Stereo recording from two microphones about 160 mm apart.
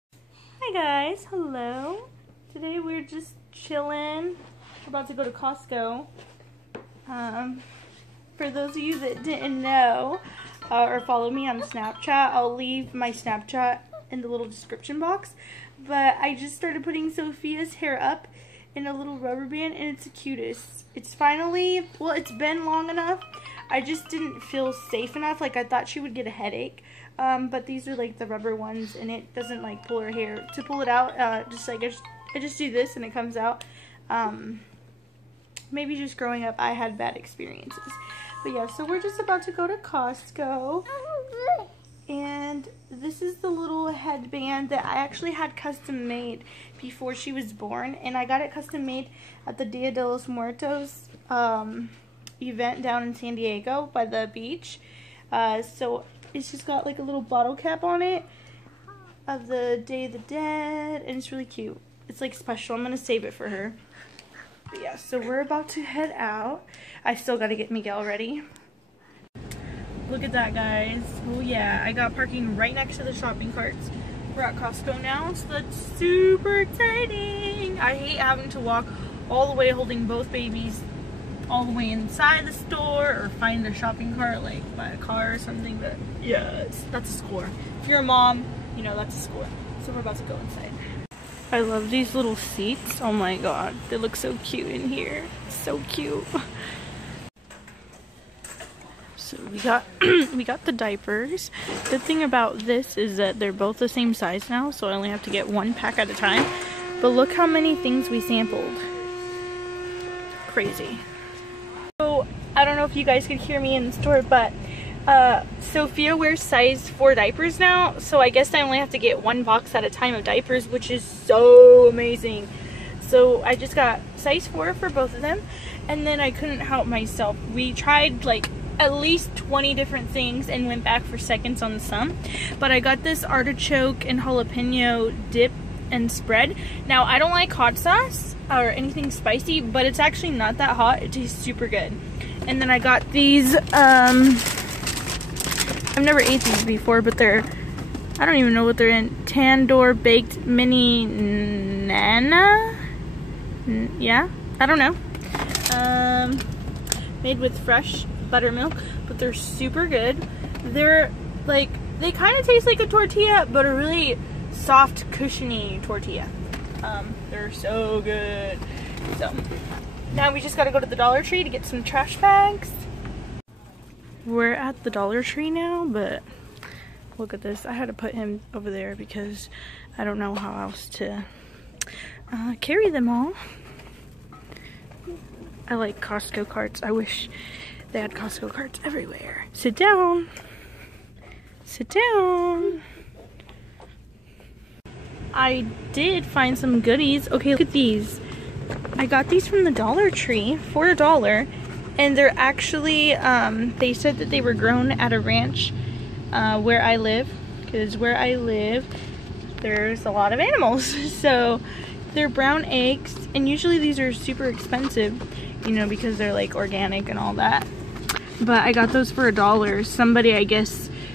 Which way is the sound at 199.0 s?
Centre (ahead or behind).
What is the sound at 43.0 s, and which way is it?
A woman's voice, 30° right (ahead or behind).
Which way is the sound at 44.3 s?
15° right (ahead or behind).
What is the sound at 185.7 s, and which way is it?
Speech, 5° left (ahead or behind).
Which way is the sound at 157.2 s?
20° right (ahead or behind).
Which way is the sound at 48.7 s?
15° right (ahead or behind).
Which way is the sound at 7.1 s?
15° right (ahead or behind).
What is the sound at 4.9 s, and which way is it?
Speech, 30° right (ahead or behind).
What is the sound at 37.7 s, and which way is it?
Music, 10° right (ahead or behind).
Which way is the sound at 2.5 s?
20° right (ahead or behind).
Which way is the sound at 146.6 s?
15° left (ahead or behind).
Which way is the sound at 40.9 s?
25° left (ahead or behind).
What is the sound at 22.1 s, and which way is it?
A woman's voice, 10° right (ahead or behind).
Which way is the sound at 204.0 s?
15° left (ahead or behind).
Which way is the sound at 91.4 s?
Centre (ahead or behind).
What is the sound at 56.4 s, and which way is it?
Speech, 25° right (ahead or behind).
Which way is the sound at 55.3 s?
Centre (ahead or behind).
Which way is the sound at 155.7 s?
20° right (ahead or behind).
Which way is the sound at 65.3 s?
10° right (ahead or behind).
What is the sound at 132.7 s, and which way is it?
Speech, centre (ahead or behind).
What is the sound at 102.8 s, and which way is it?
Speech, 10° left (ahead or behind).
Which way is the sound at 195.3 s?
10° right (ahead or behind).